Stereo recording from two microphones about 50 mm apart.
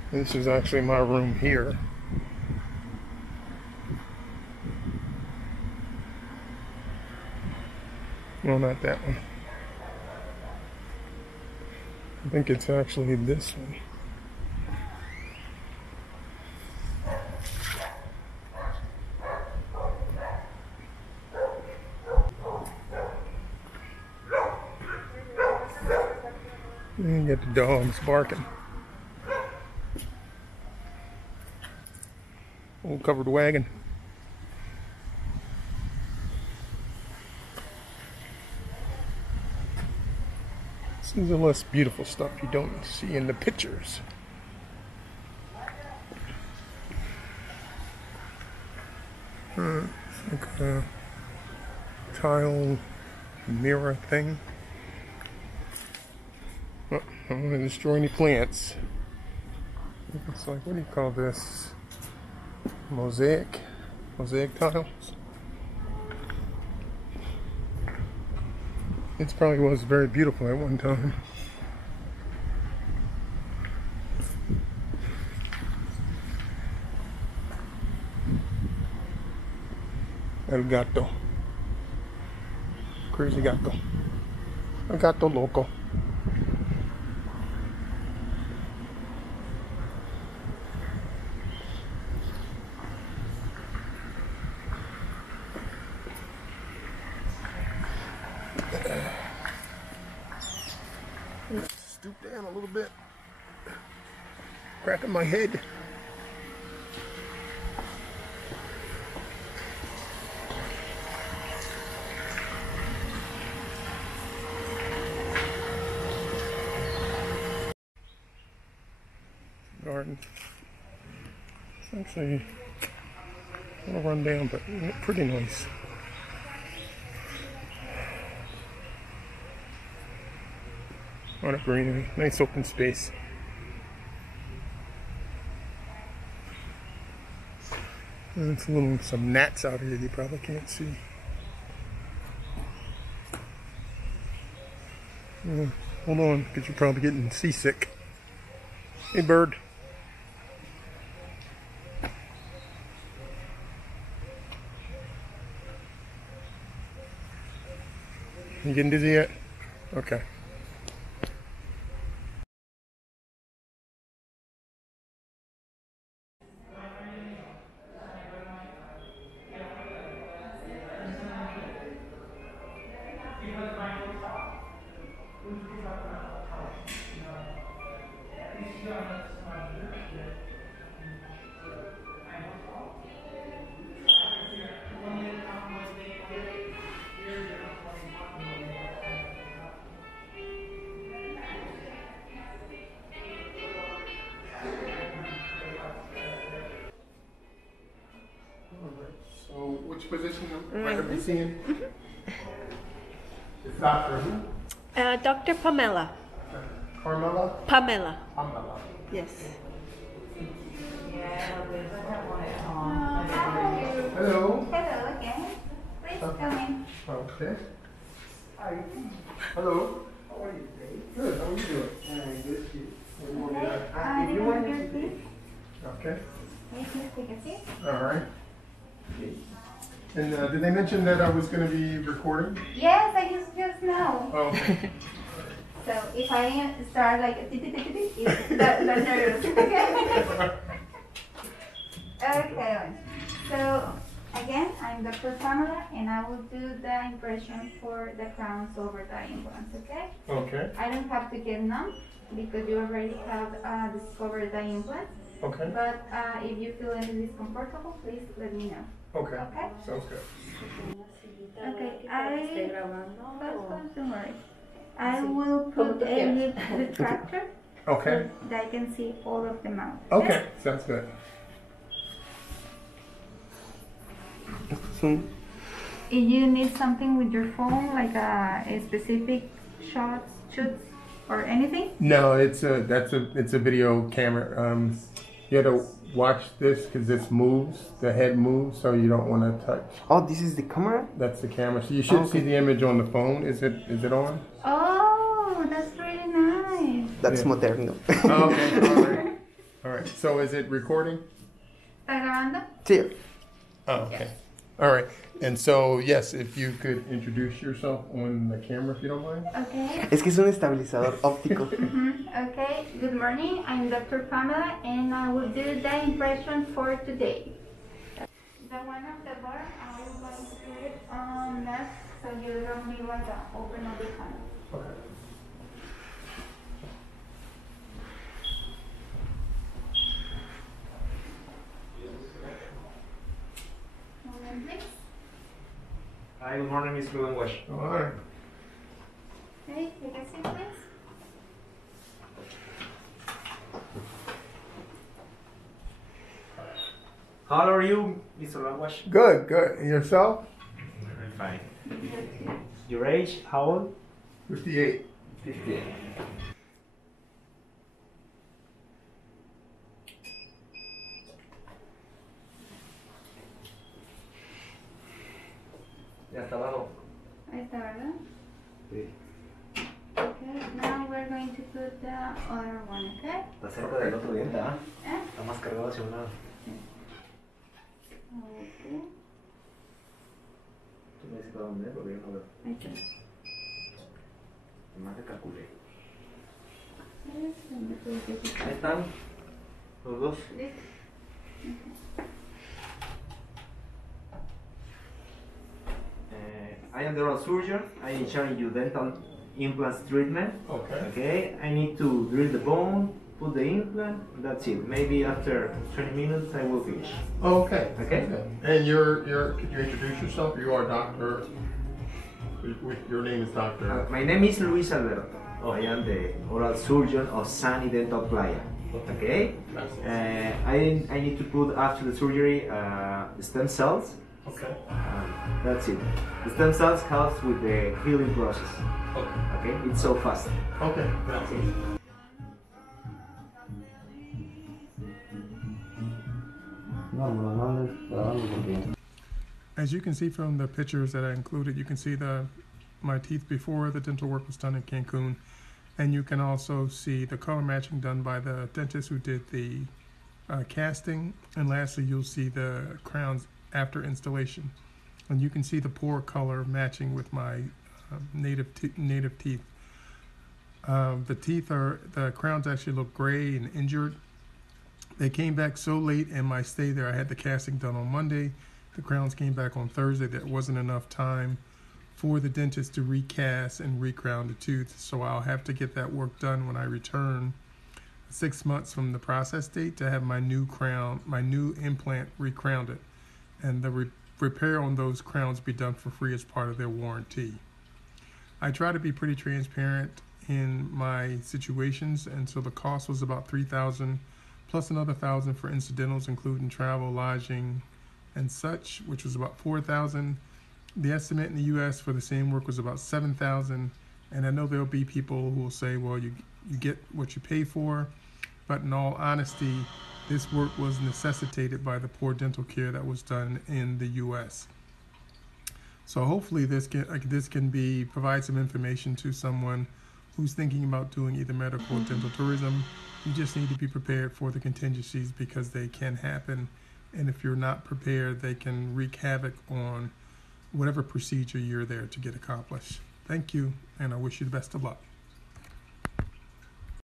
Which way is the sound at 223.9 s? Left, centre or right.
Left.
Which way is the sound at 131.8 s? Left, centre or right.
Centre.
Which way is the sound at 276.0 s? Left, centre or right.
Right.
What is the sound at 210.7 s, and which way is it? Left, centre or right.
Music, centre.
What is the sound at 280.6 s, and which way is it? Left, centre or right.
Speech, right.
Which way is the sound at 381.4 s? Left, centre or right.
Centre.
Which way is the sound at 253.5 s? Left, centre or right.
Left.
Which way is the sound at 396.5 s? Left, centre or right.
Centre.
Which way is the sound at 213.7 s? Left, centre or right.
Centre.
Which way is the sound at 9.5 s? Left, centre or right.
Centre.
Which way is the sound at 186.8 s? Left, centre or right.
Centre.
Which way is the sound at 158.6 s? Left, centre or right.
Centre.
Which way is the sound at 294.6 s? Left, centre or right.
Right.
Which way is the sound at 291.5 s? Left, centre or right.
Centre.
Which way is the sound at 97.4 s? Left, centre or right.
Centre.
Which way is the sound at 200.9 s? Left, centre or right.
Centre.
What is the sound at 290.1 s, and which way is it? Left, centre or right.
A man's voice, centre.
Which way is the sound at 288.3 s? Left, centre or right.
Centre.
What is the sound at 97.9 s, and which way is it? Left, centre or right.
Boat, centre.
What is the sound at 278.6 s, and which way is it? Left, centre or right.
Speech, right.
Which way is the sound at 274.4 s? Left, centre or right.
Centre.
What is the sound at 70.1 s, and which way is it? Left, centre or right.
Speech, centre.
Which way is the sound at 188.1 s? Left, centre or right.
Centre.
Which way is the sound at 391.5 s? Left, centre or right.
Centre.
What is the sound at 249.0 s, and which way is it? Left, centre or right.
A woman's voice, centre.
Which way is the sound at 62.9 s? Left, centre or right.
Centre.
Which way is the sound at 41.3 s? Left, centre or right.
Centre.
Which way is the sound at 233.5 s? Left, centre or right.
Centre.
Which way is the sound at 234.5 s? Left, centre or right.
Centre.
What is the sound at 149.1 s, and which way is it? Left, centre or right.
Speech, right.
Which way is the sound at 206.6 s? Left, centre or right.
Centre.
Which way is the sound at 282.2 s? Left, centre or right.
Left.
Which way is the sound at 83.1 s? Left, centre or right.
Centre.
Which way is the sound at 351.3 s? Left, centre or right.
Centre.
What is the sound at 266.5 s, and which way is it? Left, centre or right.
A woman's voice, centre.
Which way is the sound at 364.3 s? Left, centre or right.
Right.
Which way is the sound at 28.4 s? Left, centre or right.
Centre.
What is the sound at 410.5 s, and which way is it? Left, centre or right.
A man's voice, centre.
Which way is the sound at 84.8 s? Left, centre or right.
Centre.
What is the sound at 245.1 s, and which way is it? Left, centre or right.
A woman's voice, centre.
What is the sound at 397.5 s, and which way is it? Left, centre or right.
A man's voice, centre.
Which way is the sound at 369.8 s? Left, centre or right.
Centre.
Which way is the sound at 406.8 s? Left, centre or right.
Centre.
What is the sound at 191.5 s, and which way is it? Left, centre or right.
Music, centre.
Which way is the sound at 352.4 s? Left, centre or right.
Left.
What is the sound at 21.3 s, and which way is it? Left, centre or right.
Bow-wow, centre.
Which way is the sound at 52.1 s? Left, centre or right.
Centre.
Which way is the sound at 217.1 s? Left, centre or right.
Centre.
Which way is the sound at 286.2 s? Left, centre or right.
Left.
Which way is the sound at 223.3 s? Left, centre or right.
Centre.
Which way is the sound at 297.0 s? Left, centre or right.
Centre.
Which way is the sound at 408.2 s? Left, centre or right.
Right.